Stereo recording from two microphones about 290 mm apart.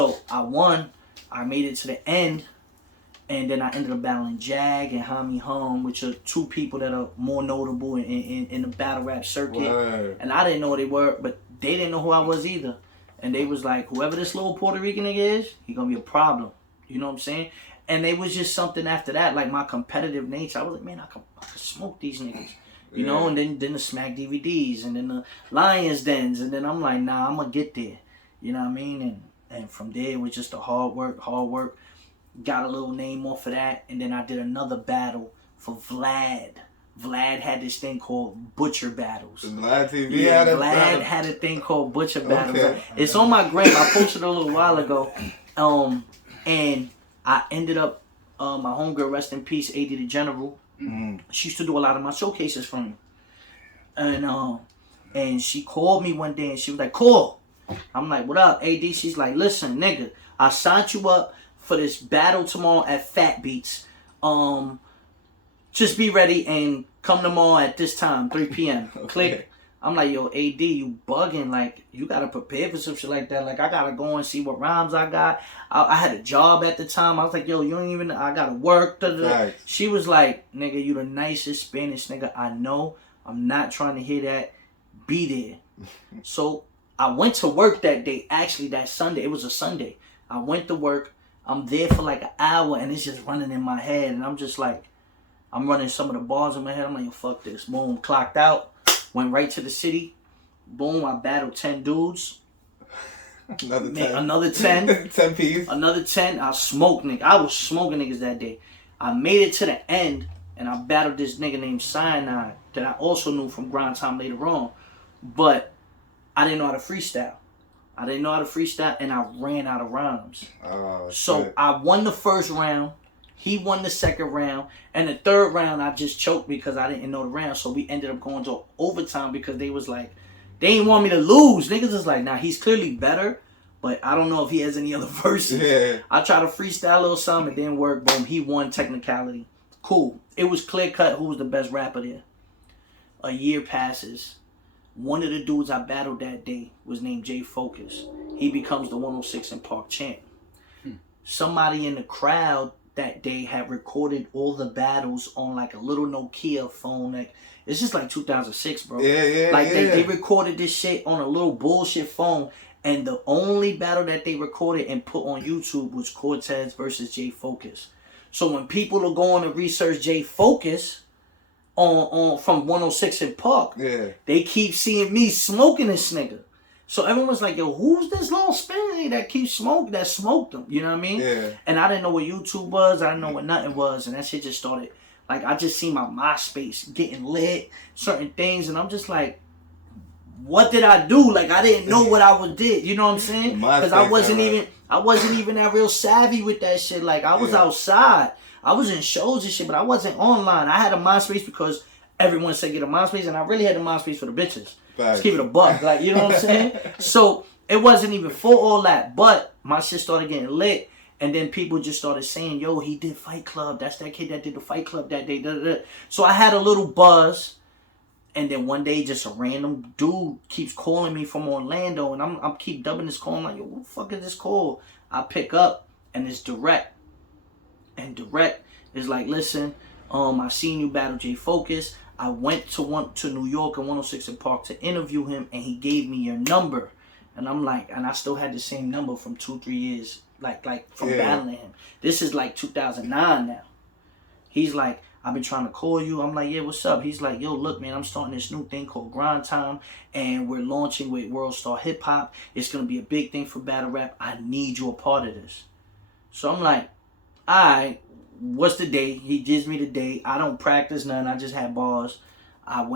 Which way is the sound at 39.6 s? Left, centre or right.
Left.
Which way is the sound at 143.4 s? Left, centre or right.
Centre.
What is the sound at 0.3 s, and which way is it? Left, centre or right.
Speech, centre.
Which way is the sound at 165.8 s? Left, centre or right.
Centre.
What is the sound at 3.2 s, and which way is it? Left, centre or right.
Speech, centre.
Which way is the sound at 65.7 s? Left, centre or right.
Centre.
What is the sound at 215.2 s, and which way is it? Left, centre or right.
Speech, centre.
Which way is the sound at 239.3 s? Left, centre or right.
Centre.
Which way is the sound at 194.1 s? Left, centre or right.
Centre.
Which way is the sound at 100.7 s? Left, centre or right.
Centre.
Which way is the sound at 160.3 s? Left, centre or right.
Centre.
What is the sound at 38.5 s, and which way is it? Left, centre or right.
Speech, centre.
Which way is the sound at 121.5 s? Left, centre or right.
Centre.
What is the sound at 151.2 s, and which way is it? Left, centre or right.
Speech, centre.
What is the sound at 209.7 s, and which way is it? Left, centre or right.
Speech, centre.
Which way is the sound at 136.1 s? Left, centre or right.
Centre.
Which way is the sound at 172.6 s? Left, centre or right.
Centre.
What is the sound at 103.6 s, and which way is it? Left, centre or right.
Speech, left.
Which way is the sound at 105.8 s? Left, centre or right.
Centre.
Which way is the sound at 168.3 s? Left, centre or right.
Centre.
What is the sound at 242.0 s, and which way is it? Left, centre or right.
Speech, centre.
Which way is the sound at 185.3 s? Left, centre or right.
Centre.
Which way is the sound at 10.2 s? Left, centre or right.
Centre.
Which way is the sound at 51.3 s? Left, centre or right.
Centre.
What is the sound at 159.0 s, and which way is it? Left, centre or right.
Speech, left.